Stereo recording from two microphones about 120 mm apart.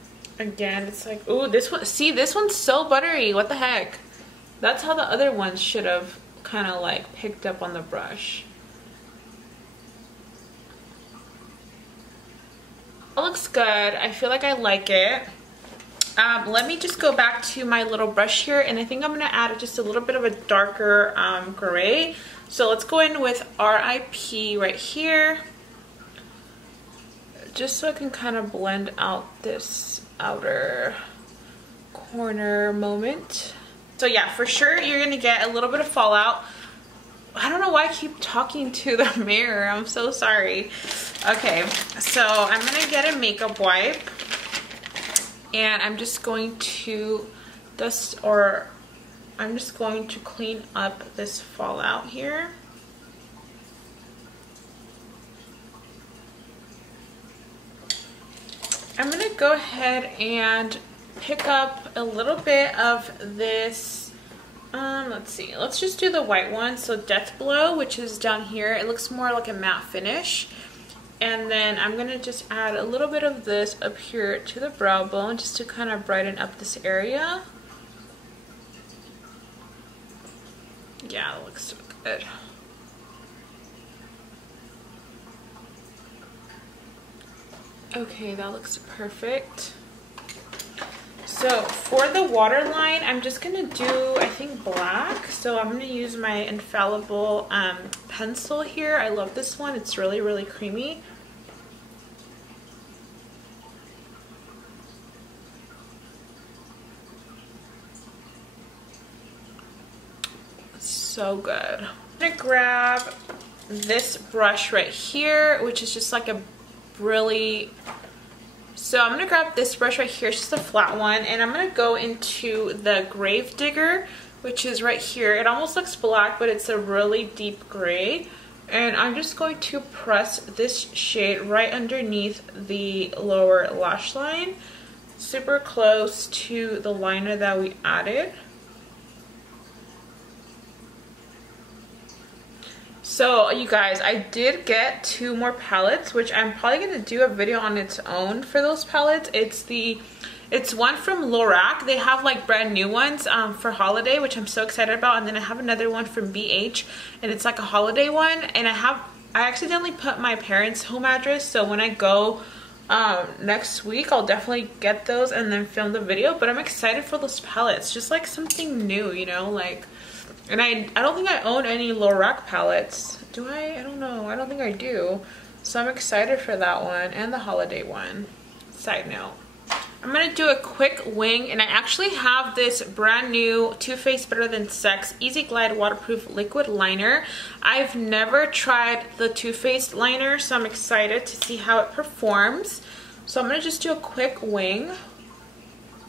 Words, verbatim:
Again, it's like, ooh, this one, see, this one's so buttery. What the heck? That's how the other ones should have kind of like picked up on the brush. It looks good. I feel like I like it. Um, let me just go back to my little brush here, and I think I'm going to add just a little bit of a darker um, gray. So let's go in with R I P right here, just so I can kind of blend out this outer corner moment. So yeah, for sure you're going to get a little bit of fallout. I don't know why I keep talking to the mirror. I'm so sorry. Okay, so I'm going to get a makeup wipe, and I'm just going to dust, or I'm just going to clean up this fallout here. I'm going to go ahead and pick up a little bit of this. Um, let's see, let's just do the white one. So Death Blow, which is down here. It looks more like a matte finish. And then I'm going to just add a little bit of this up here to the brow bone, just to kind of brighten up this area. Yeah, it looks so good. Okay, that looks perfect. So for the waterline, I'm just going to do, I think, black. So I'm going to use my Infallible um, pencil here. I love this one. It's really, really creamy. So good. I'm going to grab this brush right here, which is just like a really... So I'm going to grab this brush right here, it's just a flat one, and I'm going to go into the Grave Digger, which is right here. It almost looks black, but it's a really deep gray. And I'm just going to press this shade right underneath the lower lash line, super close to the liner that we added. So you guys, I did get two more palettes, which I'm probably going to do a video on its own for those palettes. It's the, it's one from Lorac. They have like brand new ones um, for holiday, which I'm so excited about. And then I have another one from B H, and it's like a holiday one. And I have, I accidentally put my parents' home address, so when I go um, next week, I'll definitely get those and then film the video. But I'm excited for those palettes, just like something new, you know, like. And I, I don't think I own any Lorac palettes. Do I? I don't know. I don't think I do. So I'm excited for that one and the holiday one. Side note. I'm going to do a quick wing. And I actually have this brand new Too Faced Better Than Sex Easy Glide Waterproof Liquid Liner. I've never tried the Too Faced liner, so I'm excited to see how it performs. So I'm going to just do a quick wing.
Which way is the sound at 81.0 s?
5° right (ahead or behind).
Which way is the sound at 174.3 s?
Centre (ahead or behind).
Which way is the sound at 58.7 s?
10° right (ahead or behind).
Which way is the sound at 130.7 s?
5° right (ahead or behind).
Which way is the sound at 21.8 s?
5° right (ahead or behind).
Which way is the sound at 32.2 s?
10° right (ahead or behind).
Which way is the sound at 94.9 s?
10° right (ahead or behind).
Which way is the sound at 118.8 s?
Centre (ahead or behind).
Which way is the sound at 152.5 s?
Centre (ahead or behind).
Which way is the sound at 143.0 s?
5° right (ahead or behind).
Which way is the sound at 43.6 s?
Centre (ahead or behind).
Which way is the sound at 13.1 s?
5° right (ahead or behind).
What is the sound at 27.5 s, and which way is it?
Speech, 5° right (ahead or behind).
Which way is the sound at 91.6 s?
25° right (ahead or behind).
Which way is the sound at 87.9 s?
10° right (ahead or behind).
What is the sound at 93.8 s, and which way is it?
Speech, 25° right (ahead or behind).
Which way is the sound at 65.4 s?
Centre (ahead or behind).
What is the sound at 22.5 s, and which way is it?
A woman's voice, 5° right (ahead or behind).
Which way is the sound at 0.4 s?
10° right (ahead or behind).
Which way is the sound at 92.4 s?
10° right (ahead or behind).